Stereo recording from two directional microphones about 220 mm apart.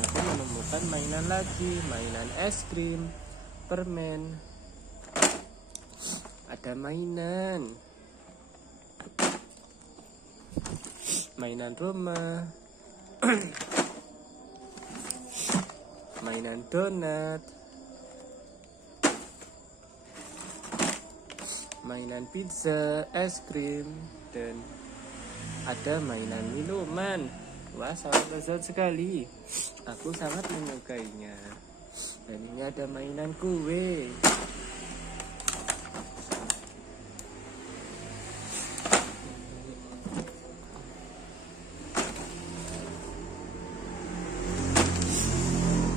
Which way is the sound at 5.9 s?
20° right (ahead or behind).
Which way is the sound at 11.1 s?
25° right (ahead or behind).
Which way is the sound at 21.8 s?
15° right (ahead or behind).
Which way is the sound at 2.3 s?
20° right (ahead or behind).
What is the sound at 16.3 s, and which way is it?
Speech, 15° right (ahead or behind).